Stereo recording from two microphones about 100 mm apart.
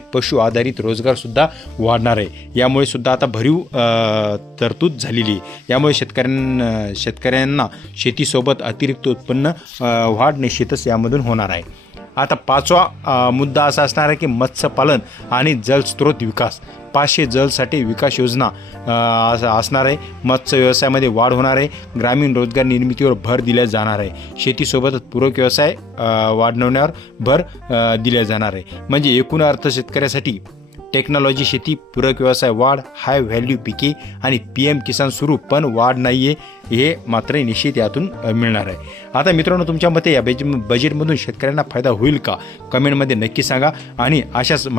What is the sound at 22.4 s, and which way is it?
Speech, 30° left (ahead or behind).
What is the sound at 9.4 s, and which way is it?
A man's voice, 20° left (ahead or behind).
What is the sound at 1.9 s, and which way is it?
Speech, 20° left (ahead or behind).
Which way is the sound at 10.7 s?
35° left (ahead or behind).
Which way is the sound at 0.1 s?
Centre (ahead or behind).